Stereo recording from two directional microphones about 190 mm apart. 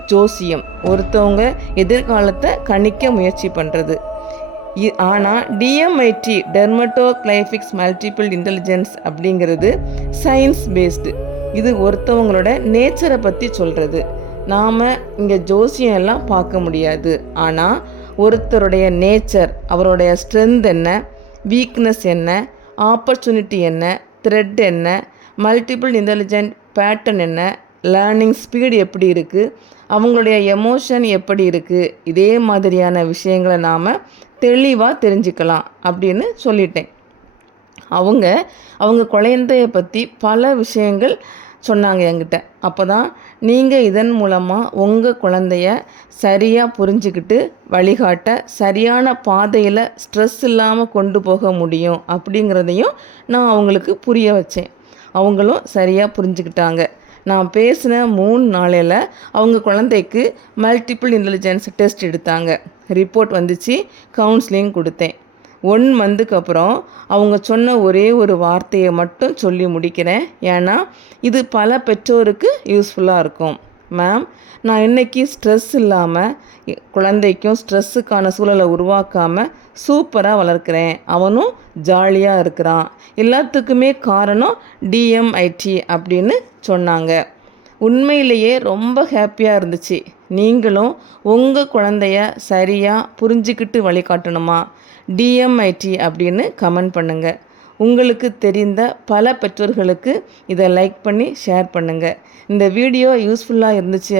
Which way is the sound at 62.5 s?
45° right (ahead or behind).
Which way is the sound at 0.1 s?
40° right (ahead or behind).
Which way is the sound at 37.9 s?
45° right (ahead or behind).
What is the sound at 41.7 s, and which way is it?
Speech, 40° right (ahead or behind).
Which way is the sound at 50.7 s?
35° right (ahead or behind).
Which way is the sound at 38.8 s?
35° right (ahead or behind).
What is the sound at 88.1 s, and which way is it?
A woman's voice, 40° right (ahead or behind).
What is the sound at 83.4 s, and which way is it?
A woman's voice, 40° right (ahead or behind).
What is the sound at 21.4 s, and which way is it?
A woman's voice, 45° right (ahead or behind).